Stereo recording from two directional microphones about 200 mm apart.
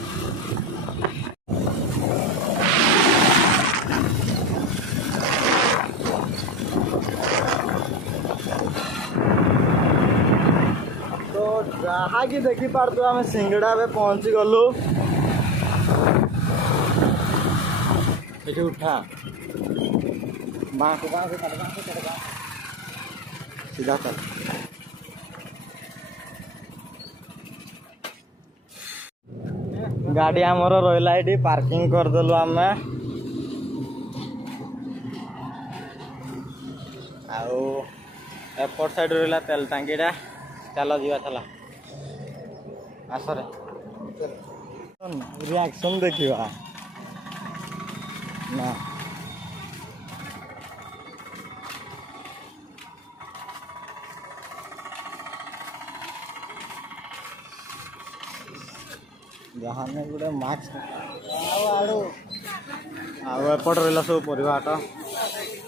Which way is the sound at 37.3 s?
15° right (ahead or behind).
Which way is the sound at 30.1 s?
5° right (ahead or behind).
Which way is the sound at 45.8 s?
20° right (ahead or behind).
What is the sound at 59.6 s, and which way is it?
Speech, 20° right (ahead or behind).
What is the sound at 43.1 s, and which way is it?
Speech, 5° right (ahead or behind).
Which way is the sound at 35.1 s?
5° left (ahead or behind).